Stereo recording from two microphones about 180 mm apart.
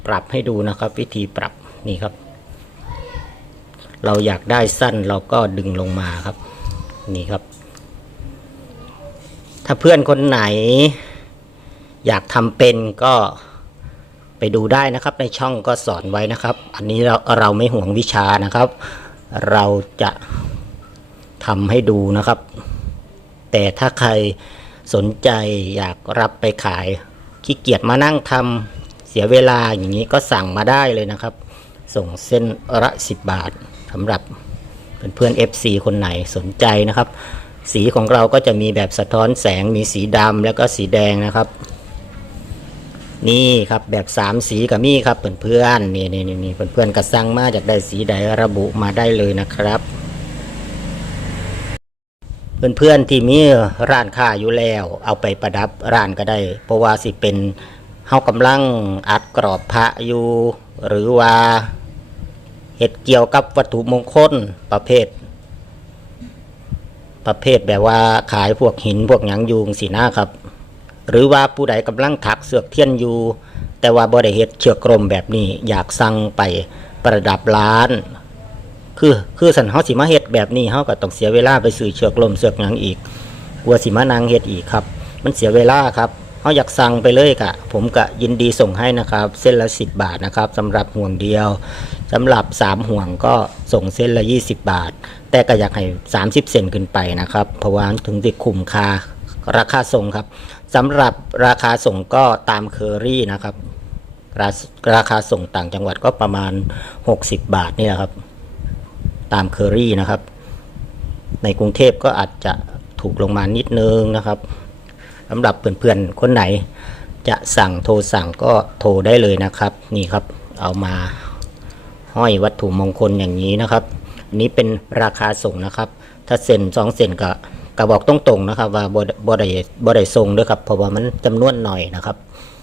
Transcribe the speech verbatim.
ปรับให้ดูนะครับวิธีปรับนี่ครับเราอยากได้สั้นเราก็ดึงลงมาครับนี่ครับถ้าเพื่อนคนไหนอยากทำเป็นก็ไปดูได้นะครับในช่องก็สอนไว้นะครับอันนี้เราเราไม่ห่วงวิชานะครับเราจะทำให้ดูนะครับแต่ถ้าใครสนใจอยากรับไปขายขี้เกียจมานั่งทำเสียเวลาอย่างนี้ก็สั่งมาได้เลยนะครับส่งเส้นละสิบบาทสำหรับเพื่อนๆ เอฟ ซี คนไหนสนใจนะครับสีของเราก็จะมีแบบสะท้อนแสงมีสีดำแล้วก็สีแดงนะครับนี่ครับแบบสามสีกับมี่ครับเพื่อนๆนี่นี่นี่เพื่อนๆกระสั่งมาจากได้สีใดระบุมาได้เลยนะครับเพื่อนๆที่มีร้านค้าอยู่แล้วเอาไปประดับร้านก็ได้เพราะว่าสิเป็นเฮากำลังอัดกรอบพระอยู่หรือว่าเฮ็ดเกี่ยวกับวัตถุมงคลประเภทประเภทแบบว่าขายพวกหินพวกหยังยูงสีหน้าครับหรือว่าผู้ใดกำลังถักเสือกเทียนอยู่แต่ว่าบ่ได้เฮ็ดเชือกกลมแบบนี้อยากสั่งไปประดับร้านคือคือสันเฮาสิมาเฮ็ดแบบนี้เฮาก็ต้องเสียเวลาไปซื้อเชือกกลมเสือกหยังอีกกลัวสิมานั่งเฮ็ดอีกครับมันเสียเวลาครับเฮาอยากสั่งไปเลยค่ะผมก็ยินดีส่งให้นะครับเส้นละสิบบาทนะครับสำหรับห่วงเดียวสำหรับสามห่วงก็ส่งเส้นละยี่สิบบาทแต่ก็อยากให้สามสิบเซนขึ้นไปนะครับเพราะว่าถึงจะคุ้มค่าราคาส่งครับสำหรับราคาส่งก็ตามเคอรี่นะครับรา, ราคาส่งต่างจังหวัดก็ประมาณหกสิบบาทนี่แหละครับตามเคอรี่นะครับในกรุงเทพก็อาจจะถูกลงมานิดนึงนะครับสำหรับเพื่อนๆคนไหนจะสั่งโทรสั่งก็โทรได้เลยนะครับนี่ครับเอามาห้อยวัตถุมงคลอย่างนี้นะครับนี้เป็นราคาส่งนะครับถ้าเซ็นสองเซ็นก็กระบอกตรงๆนะครับว่าบ่ได้บ่ได้ส่งด้วยครับเพราะว่ามันจำนวนหน่อยนะครับ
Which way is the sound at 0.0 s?
5° left (ahead or behind).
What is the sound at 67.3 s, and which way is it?
A man's voice, centre (ahead or behind).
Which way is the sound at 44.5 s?
Centre (ahead or behind).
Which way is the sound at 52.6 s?
Centre (ahead or behind).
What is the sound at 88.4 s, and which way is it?
Speech, centre (ahead or behind).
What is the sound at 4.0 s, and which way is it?
Speech, 10° left (ahead or behind).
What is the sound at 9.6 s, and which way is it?
Speech, 5° left (ahead or behind).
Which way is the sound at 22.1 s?
10° right (ahead or behind).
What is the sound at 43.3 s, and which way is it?
Speech, 30° left (ahead or behind).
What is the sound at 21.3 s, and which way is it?
Speech, centre (ahead or behind).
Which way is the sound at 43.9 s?
15° left (ahead or behind).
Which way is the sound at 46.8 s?
25° left (ahead or behind).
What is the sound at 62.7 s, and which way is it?
A man's voice, centre (ahead or behind).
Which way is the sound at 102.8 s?
5° left (ahead or behind).